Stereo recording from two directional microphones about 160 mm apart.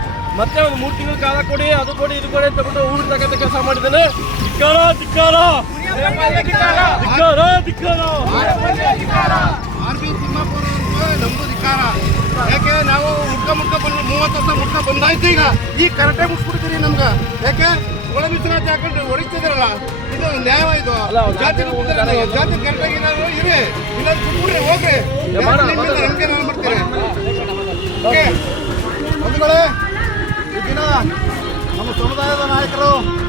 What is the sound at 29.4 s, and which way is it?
Speech, 25° right (ahead or behind).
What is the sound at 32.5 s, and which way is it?
Speech, 20° right (ahead or behind).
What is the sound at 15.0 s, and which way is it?
Speech, 45° right (ahead or behind).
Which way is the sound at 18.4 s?
45° right (ahead or behind).